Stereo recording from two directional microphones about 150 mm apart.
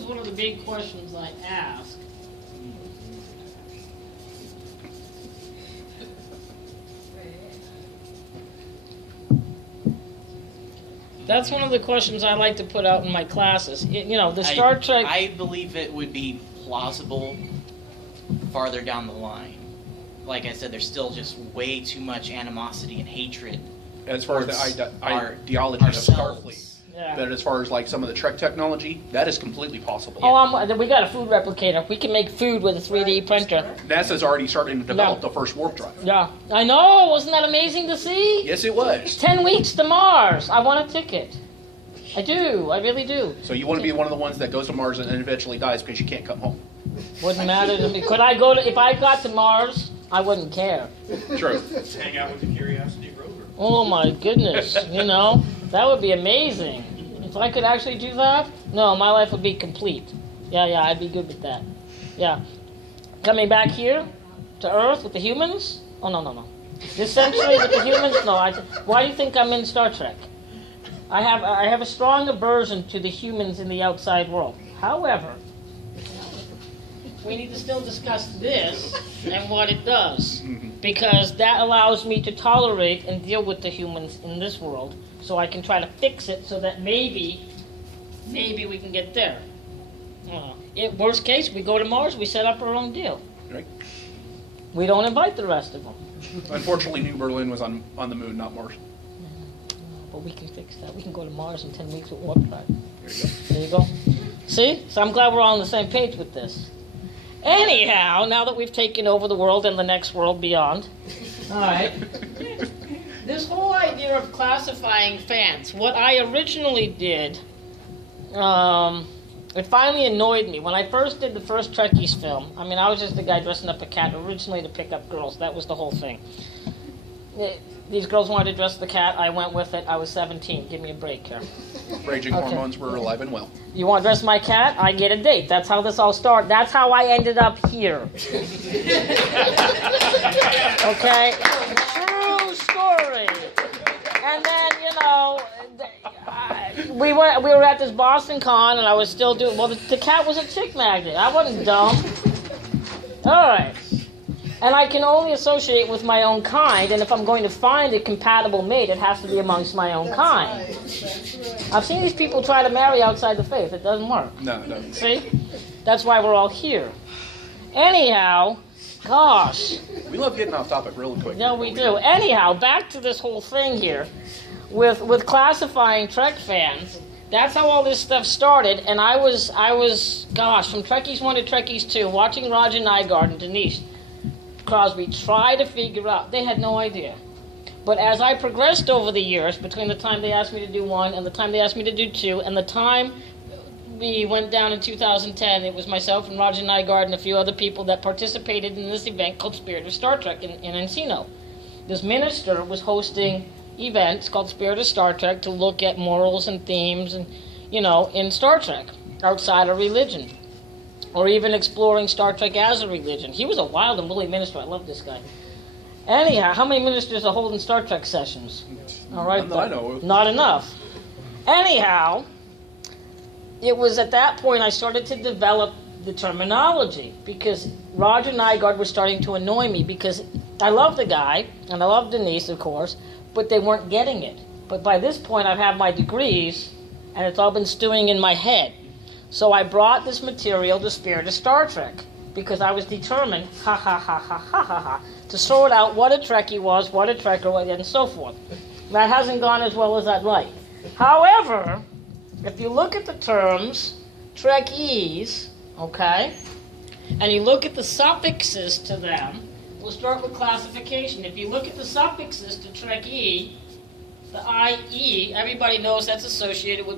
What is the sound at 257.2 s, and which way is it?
A woman's voice, 50° right (ahead or behind).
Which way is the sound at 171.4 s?
30° right (ahead or behind).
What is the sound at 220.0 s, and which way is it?
Speech, 30° right (ahead or behind).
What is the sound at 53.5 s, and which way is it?
A man's voice, 40° right (ahead or behind).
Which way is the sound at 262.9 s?
80° right.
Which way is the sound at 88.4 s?
80° right.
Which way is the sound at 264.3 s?
80° right.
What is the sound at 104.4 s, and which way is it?
A woman's voice, 35° right (ahead or behind).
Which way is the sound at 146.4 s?
20° right (ahead or behind).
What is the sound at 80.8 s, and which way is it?
A man's voice, 60° right (ahead or behind).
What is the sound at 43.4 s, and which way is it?
Speech, 10° right (ahead or behind).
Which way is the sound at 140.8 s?
25° right (ahead or behind).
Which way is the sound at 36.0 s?
45° right (ahead or behind).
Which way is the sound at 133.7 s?
25° right (ahead or behind).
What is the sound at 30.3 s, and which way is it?
A woman's voice, 30° right (ahead or behind).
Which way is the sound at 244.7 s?
25° right (ahead or behind).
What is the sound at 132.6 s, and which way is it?
Speech, 5° right (ahead or behind).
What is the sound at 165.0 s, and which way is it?
A woman's voice, 30° right (ahead or behind).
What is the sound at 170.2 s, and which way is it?
Speech, 15° right (ahead or behind).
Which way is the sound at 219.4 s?
15° right (ahead or behind).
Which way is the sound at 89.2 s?
70° right (ahead or behind).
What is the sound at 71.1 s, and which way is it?
A man's voice, 35° right (ahead or behind).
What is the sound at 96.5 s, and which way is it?
A man's voice, 10° right (ahead or behind).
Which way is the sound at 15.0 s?
Centre (ahead or behind).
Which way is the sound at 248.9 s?
20° right (ahead or behind).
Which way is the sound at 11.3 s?
65° right (ahead or behind).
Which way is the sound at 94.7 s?
35° right (ahead or behind).